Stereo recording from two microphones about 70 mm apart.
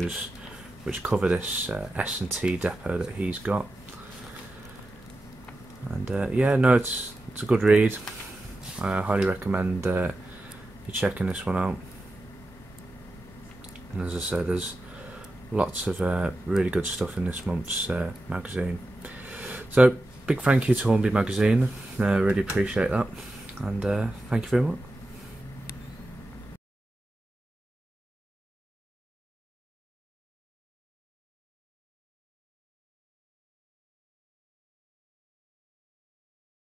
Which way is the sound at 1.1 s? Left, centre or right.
Centre.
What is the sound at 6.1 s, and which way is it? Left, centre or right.
Speech, centre.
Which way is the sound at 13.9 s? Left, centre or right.
Centre.